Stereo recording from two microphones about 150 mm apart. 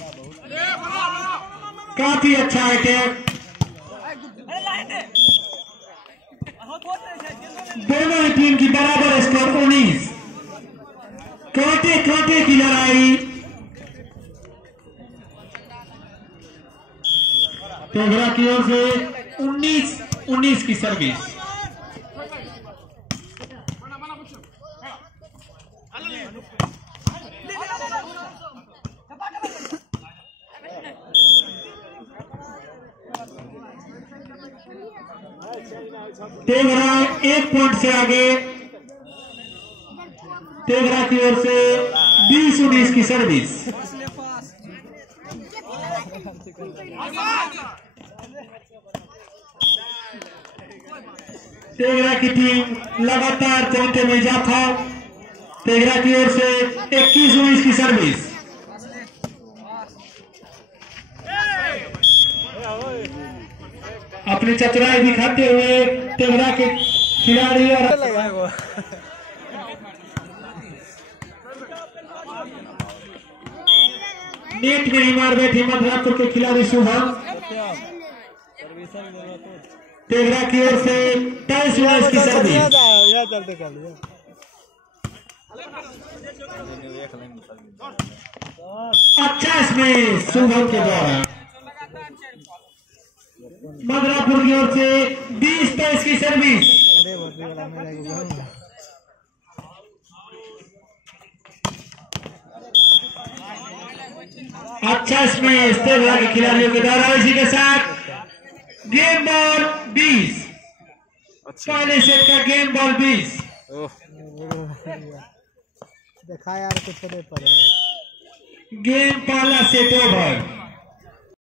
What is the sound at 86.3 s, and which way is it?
A man's voice, 35° left (ahead or behind).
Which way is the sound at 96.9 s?
60° left (ahead or behind).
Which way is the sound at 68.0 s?
40° left (ahead or behind).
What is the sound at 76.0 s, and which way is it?
A man's voice, 25° left (ahead or behind).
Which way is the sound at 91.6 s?
5° right (ahead or behind).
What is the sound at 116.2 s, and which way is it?
Speech, 50° left (ahead or behind).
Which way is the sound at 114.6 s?
45° left (ahead or behind).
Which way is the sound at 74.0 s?
90° right.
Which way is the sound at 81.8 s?
55° left (ahead or behind).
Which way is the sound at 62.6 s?
35° right (ahead or behind).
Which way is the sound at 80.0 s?
50° right (ahead or behind).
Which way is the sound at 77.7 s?
90° right.